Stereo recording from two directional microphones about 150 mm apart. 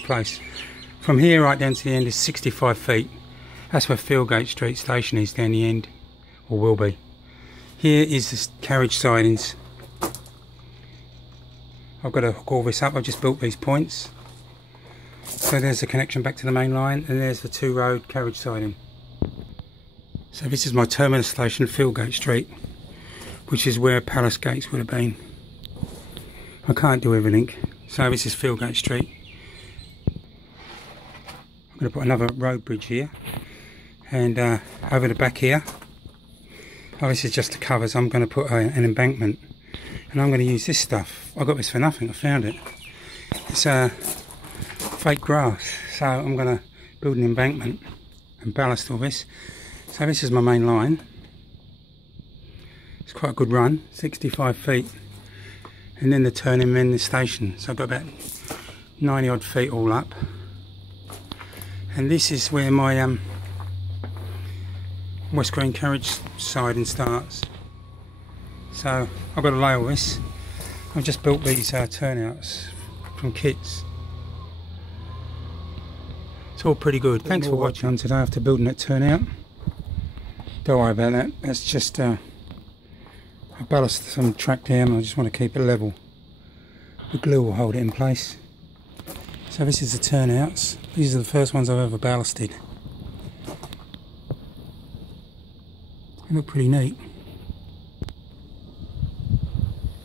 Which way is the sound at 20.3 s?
Centre (ahead or behind).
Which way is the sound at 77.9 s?
15° right (ahead or behind).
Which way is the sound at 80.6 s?
15° right (ahead or behind).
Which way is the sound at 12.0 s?
5° left (ahead or behind).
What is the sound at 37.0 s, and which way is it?
Speech, centre (ahead or behind).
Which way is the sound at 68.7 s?
10° left (ahead or behind).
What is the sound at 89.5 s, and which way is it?
Speech, 20° right (ahead or behind).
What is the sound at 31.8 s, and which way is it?
Speech, 5° right (ahead or behind).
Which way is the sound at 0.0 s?
5° left (ahead or behind).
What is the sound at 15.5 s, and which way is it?
Speech, 5° left (ahead or behind).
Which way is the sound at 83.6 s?
5° right (ahead or behind).